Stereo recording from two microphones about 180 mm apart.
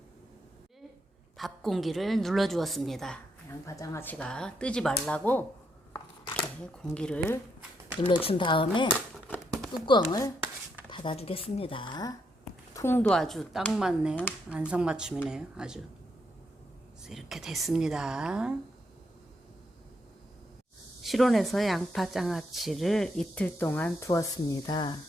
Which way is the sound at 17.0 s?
Centre (ahead or behind).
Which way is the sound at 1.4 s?
Centre (ahead or behind).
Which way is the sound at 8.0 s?
30° left (ahead or behind).